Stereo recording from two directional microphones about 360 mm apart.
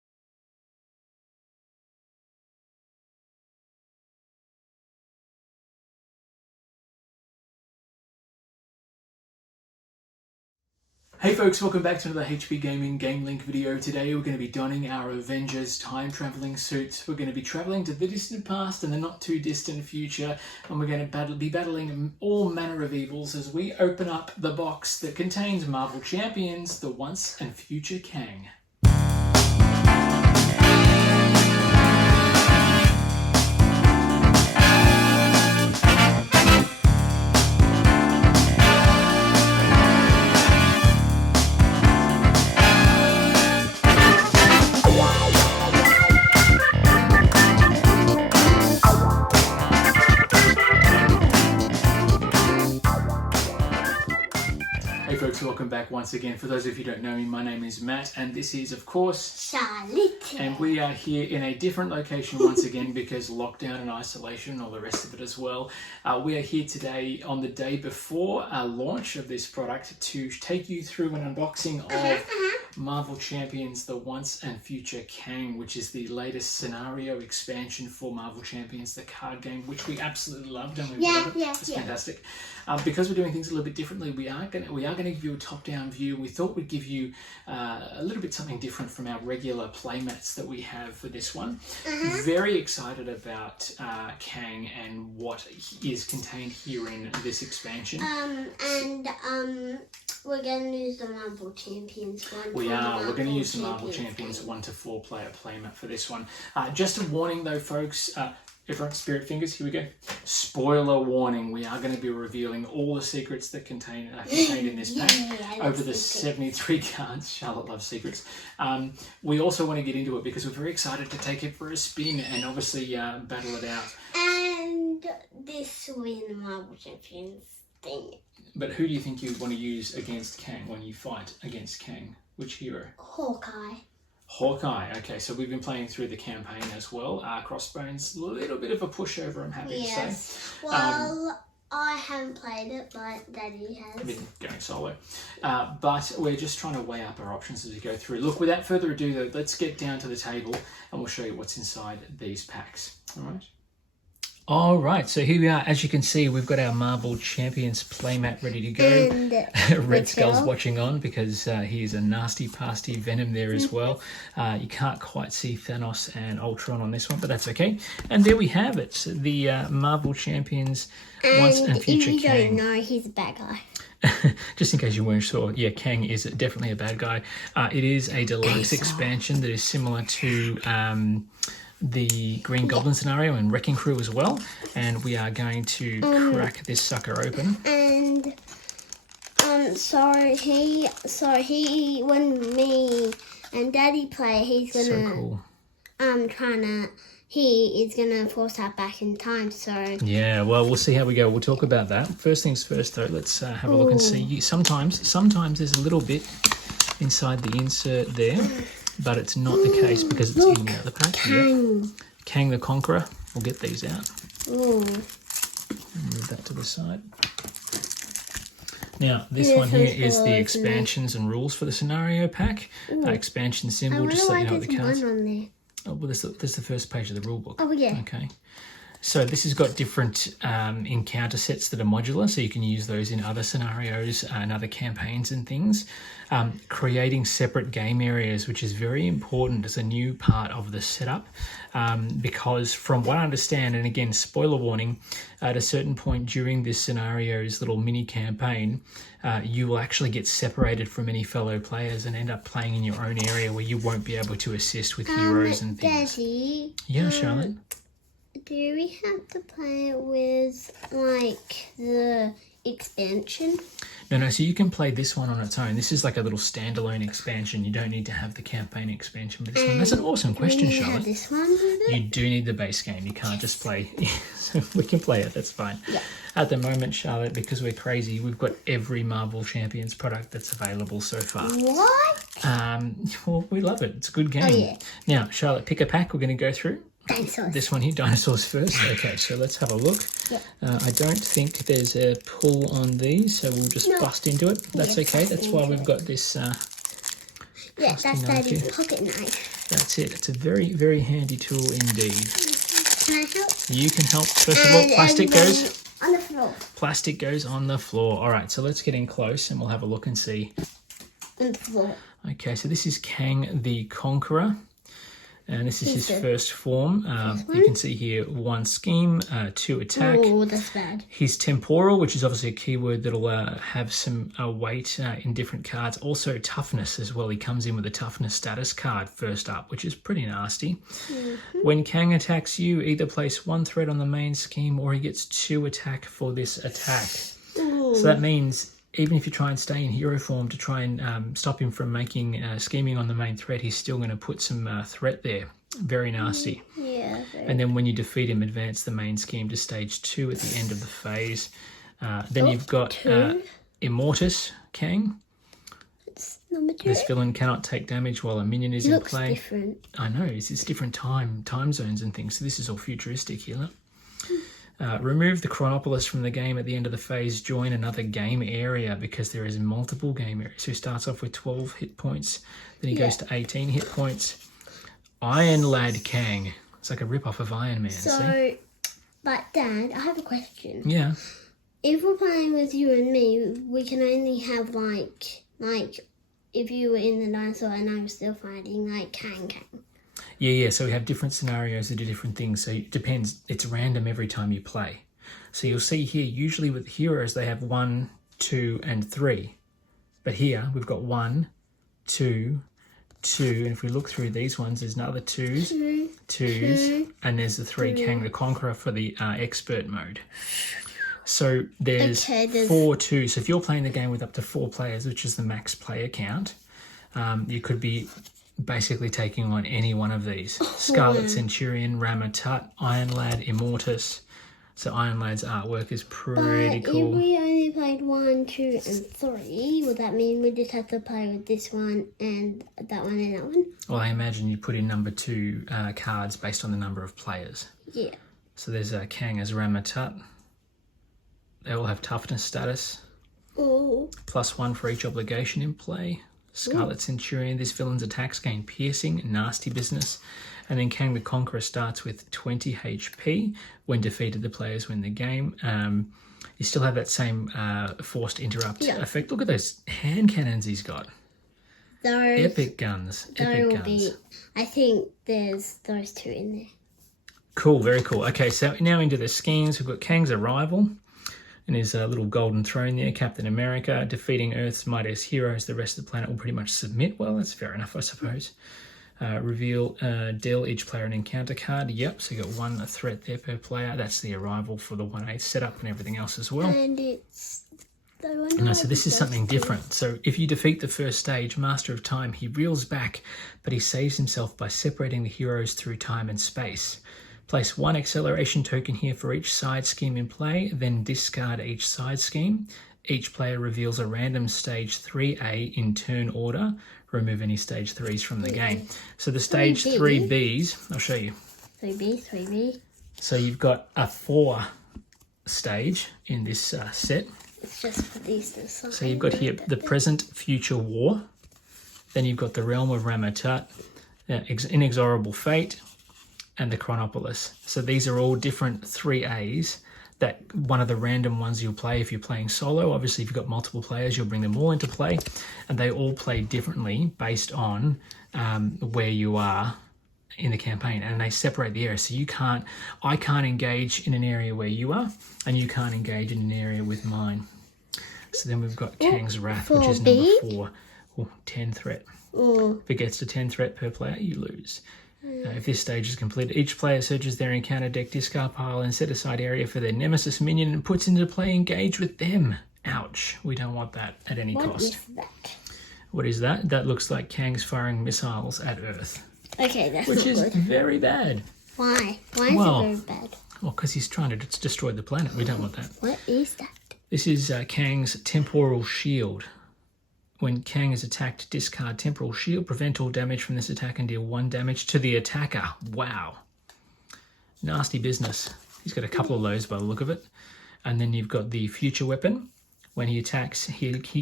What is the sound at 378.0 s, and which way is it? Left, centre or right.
Speech, left.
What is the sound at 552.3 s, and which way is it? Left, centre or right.
Speech, left.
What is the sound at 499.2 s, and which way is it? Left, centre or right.
Speech, centre.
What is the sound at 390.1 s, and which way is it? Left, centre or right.
Speech, centre.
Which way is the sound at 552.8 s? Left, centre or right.
Centre.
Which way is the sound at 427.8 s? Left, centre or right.
Left.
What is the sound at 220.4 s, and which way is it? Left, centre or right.
Speech, centre.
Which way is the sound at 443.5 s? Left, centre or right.
Left.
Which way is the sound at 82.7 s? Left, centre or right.
Centre.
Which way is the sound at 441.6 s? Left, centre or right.
Centre.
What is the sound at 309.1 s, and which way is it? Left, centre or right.
Speech, centre.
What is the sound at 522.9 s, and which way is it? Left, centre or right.
Speech, centre.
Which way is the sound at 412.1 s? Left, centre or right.
Left.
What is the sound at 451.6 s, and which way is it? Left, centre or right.
Speech, centre.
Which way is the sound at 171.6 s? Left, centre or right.
Centre.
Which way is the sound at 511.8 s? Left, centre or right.
Left.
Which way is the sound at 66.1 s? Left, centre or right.
Centre.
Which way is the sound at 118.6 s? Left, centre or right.
Centre.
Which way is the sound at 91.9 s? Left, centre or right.
Centre.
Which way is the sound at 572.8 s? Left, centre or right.
Left.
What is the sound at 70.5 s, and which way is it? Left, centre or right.
A child's voice, centre.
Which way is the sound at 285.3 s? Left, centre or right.
Centre.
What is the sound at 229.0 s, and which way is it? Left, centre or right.
Speech, centre.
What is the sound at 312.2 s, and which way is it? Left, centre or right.
Speech, centre.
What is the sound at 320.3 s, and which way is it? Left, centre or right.
Speech, left.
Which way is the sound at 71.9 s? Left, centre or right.
Centre.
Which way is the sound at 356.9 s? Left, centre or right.
Centre.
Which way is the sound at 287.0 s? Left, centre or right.
Left.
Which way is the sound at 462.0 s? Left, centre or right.
Left.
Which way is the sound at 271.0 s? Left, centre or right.
Left.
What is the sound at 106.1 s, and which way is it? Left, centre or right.
Speech, centre.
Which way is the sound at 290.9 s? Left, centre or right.
Centre.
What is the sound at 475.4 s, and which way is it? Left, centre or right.
Speech, centre.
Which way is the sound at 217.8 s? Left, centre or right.
Centre.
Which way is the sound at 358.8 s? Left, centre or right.
Left.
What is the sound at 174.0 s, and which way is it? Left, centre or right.
Speech, centre.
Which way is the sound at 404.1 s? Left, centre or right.
Centre.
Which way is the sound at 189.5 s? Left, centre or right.
Left.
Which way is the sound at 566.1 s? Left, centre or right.
Centre.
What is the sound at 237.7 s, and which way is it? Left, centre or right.
Speech, centre.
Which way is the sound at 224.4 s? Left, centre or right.
Centre.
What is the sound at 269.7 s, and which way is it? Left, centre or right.
Speech, centre.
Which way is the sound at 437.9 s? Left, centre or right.
Left.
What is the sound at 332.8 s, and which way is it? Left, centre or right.
Speech, centre.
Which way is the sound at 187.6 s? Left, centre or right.
Left.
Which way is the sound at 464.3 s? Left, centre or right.
Left.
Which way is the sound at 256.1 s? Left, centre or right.
Left.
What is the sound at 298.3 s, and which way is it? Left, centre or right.
Speech, left.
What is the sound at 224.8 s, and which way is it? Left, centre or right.
Speech, left.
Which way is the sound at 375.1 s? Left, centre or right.
Centre.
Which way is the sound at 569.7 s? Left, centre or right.
Left.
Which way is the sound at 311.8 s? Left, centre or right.
Left.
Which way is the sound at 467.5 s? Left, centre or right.
Centre.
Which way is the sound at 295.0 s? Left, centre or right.
Centre.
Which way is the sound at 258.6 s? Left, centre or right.
Left.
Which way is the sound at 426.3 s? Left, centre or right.
Left.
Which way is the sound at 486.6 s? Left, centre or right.
Left.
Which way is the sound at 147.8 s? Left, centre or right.
Centre.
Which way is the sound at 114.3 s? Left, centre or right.
Centre.